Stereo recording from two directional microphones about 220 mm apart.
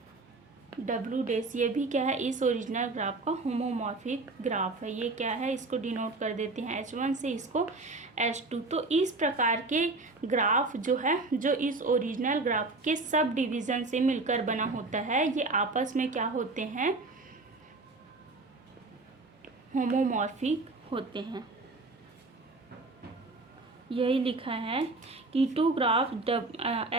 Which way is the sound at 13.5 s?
35° right (ahead or behind).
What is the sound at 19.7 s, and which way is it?
A woman's voice, 35° right (ahead or behind).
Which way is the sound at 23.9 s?
25° right (ahead or behind).